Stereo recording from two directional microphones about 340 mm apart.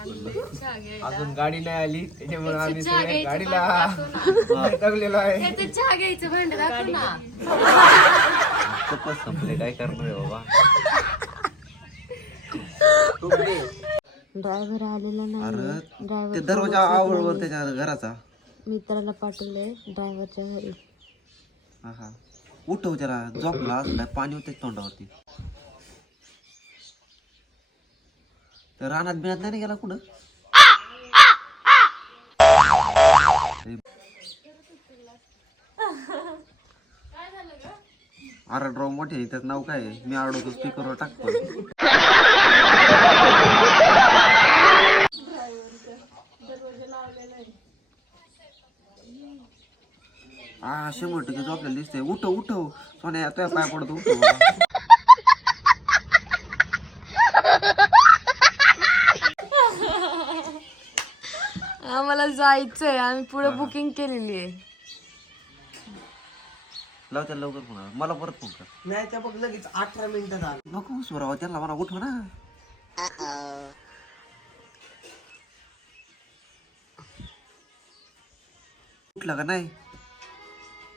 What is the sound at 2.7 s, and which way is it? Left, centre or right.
A woman's voice, left.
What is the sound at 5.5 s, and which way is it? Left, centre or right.
A woman's voice, left.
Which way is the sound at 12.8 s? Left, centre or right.
Centre.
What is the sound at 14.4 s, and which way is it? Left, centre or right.
Speech, centre.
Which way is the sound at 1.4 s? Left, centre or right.
Centre.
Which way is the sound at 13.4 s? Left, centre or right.
Centre.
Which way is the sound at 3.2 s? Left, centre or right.
Centre.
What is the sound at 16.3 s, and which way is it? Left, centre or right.
A man's voice, centre.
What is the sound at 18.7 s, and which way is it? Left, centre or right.
Speech, centre.